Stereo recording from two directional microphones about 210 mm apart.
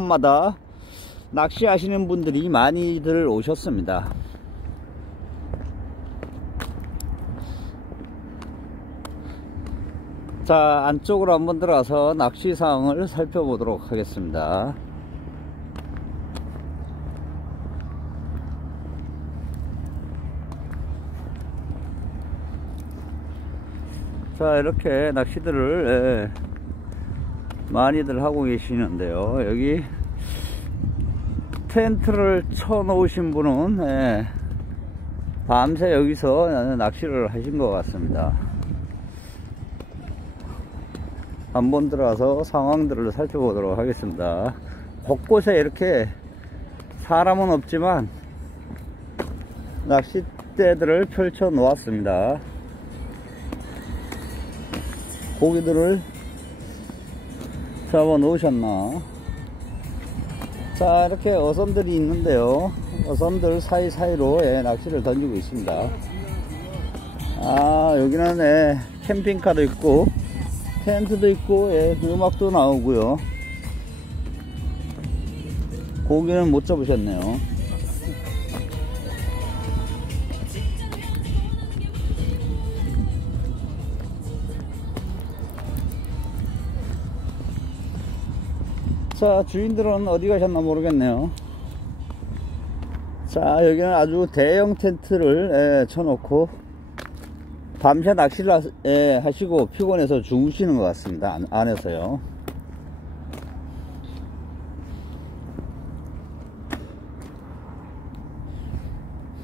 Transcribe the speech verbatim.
마다 낚시하시는 분들이 많이들 오셨습니다. 자, 안쪽으로 한번 들어가서 낚시 상황을 살펴보도록 하겠습니다. 자, 이렇게 낚시들을 예, 많이들 하고 계시는데요. 여기 텐트를 쳐 놓으신 분은 예, 밤새 여기서 낚시를 하신 것 같습니다. 한번 들어가서 상황들을 살펴보도록 하겠습니다. 곳곳에 이렇게 사람은 없지만 낚싯대들을 펼쳐 놓았습니다. 고기들을 잡아 놓으셨나. 자, 이렇게 어선들이 있는데요. 어선들 사이사이로 예, 낚시를 던지고 있습니다. 아, 여기는 예, 캠핑카도 있고 텐트도 있고 예, 음악도 나오고요. 고기는 못 잡으셨네요. 자, 주인들은 어디 가셨나 모르겠네요. 자, 여기는 아주 대형 텐트를 예, 쳐놓고 밤새 낚시를 하, 예, 하시고 피곤해서 주무시는 것 같습니다. 안, 안에서요.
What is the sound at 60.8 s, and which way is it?
Speech, 25° left (ahead or behind).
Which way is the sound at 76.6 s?
20° left (ahead or behind).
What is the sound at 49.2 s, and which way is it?
Vehicle, 10° left (ahead or behind).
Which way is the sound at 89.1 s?
25° left (ahead or behind).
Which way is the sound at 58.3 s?
25° left (ahead or behind).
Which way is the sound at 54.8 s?
40° left (ahead or behind).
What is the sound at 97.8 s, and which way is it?
Speech, 15° left (ahead or behind).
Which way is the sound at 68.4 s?
15° left (ahead or behind).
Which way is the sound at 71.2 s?
25° left (ahead or behind).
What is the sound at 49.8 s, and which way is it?
Speech, 20° left (ahead or behind).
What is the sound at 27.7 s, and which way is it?
Speech, 10° left (ahead or behind).